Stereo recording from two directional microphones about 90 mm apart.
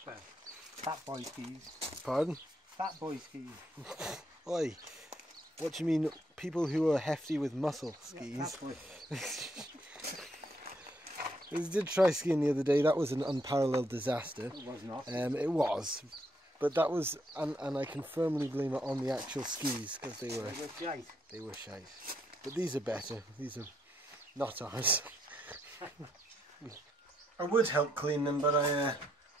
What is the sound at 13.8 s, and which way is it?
Speech, 20° right (ahead or behind).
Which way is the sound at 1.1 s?
50° right (ahead or behind).